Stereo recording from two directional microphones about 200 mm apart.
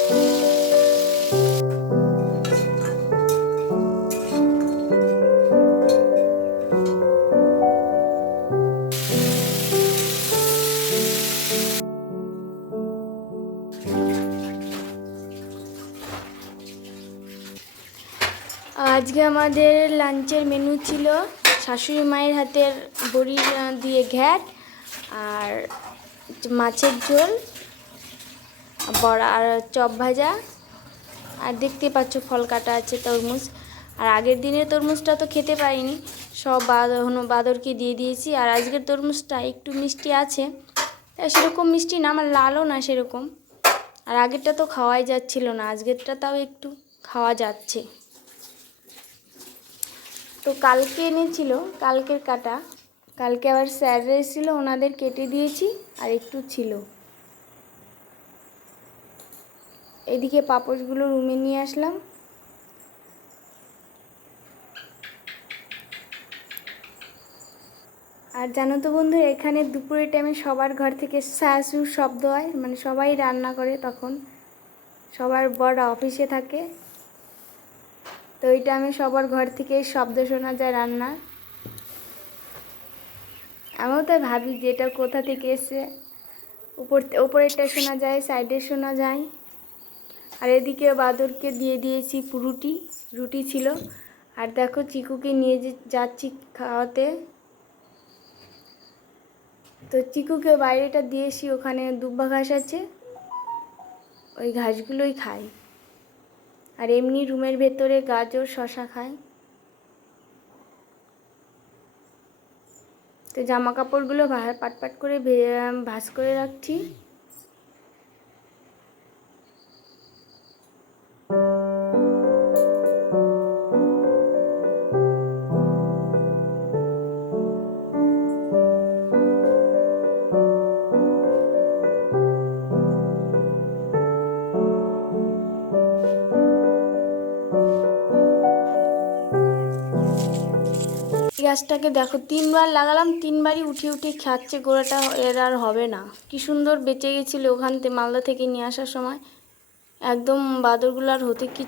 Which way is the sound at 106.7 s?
15° left (ahead or behind).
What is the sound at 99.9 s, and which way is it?
A woman's voice, 15° left (ahead or behind).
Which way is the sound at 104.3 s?
15° left (ahead or behind).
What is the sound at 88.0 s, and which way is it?
A woman's voice, 15° left (ahead or behind).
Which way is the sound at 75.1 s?
15° left (ahead or behind).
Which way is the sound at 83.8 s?
15° left (ahead or behind).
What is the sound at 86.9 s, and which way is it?
A woman's voice, 10° left (ahead or behind).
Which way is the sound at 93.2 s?
10° left (ahead or behind).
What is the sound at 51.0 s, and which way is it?
A woman's voice, 15° left (ahead or behind).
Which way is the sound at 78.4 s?
15° left (ahead or behind).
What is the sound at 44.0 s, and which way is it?
A woman's voice, 15° left (ahead or behind).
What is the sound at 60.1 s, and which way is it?
A woman's voice, 20° left (ahead or behind).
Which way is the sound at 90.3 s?
10° left (ahead or behind).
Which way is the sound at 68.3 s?
15° left (ahead or behind).